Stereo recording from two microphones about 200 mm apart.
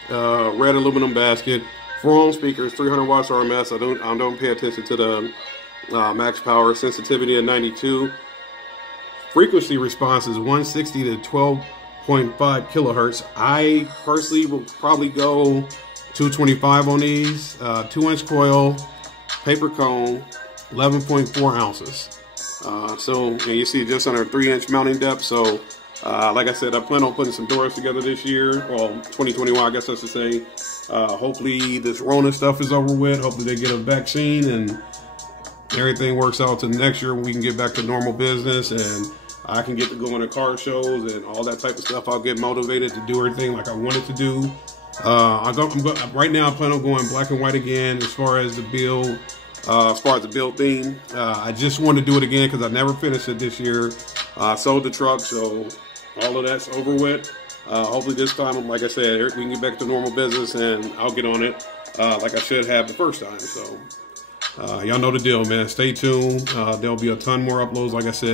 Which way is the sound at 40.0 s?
30° left (ahead or behind).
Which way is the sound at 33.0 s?
30° left (ahead or behind).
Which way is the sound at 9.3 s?
30° left (ahead or behind).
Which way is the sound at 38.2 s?
25° left (ahead or behind).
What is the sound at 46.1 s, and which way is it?
Speech, 30° left (ahead or behind).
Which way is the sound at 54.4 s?
15° left (ahead or behind).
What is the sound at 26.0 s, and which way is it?
Speech, 15° left (ahead or behind).